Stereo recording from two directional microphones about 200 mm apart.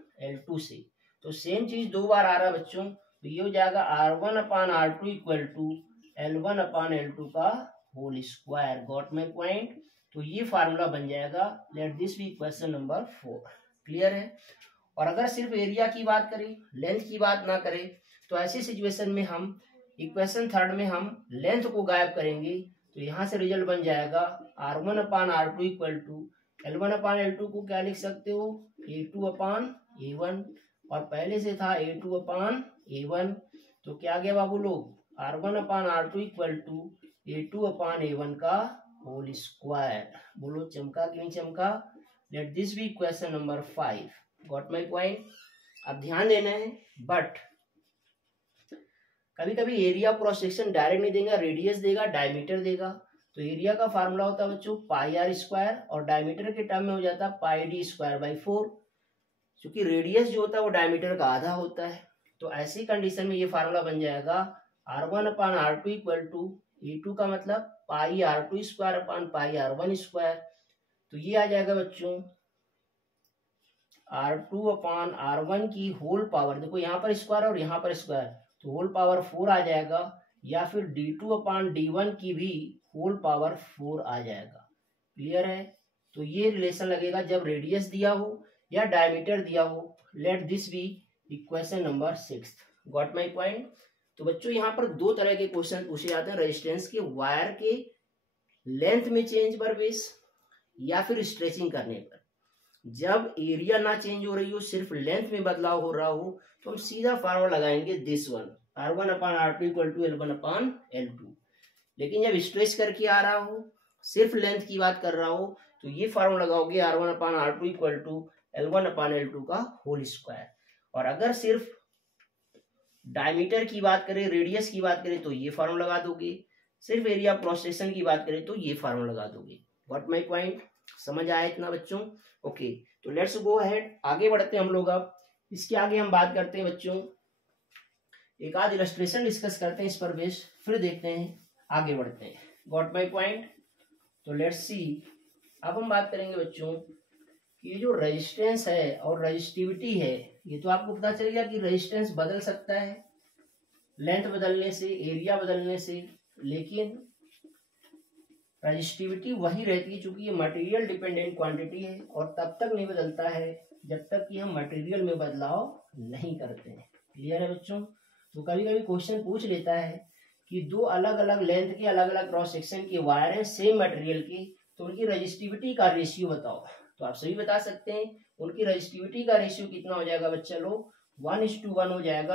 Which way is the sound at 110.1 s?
30° left (ahead or behind).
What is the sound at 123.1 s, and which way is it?
Speech, centre (ahead or behind).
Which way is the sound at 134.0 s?
25° left (ahead or behind).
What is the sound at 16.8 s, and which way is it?
Speech, 15° left (ahead or behind).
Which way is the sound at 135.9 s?
35° left (ahead or behind).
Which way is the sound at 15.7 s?
Centre (ahead or behind).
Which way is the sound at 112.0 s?
25° left (ahead or behind).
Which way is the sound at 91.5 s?
10° right (ahead or behind).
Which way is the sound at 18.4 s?
Centre (ahead or behind).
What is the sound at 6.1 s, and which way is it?
Speech, 5° left (ahead or behind).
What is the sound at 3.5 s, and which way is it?
A man's voice, 5° left (ahead or behind).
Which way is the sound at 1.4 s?
5° left (ahead or behind).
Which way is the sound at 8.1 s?
5° left (ahead or behind).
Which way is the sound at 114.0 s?
15° left (ahead or behind).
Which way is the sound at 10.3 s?
Centre (ahead or behind).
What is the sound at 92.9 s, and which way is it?
Speech, 20° left (ahead or behind).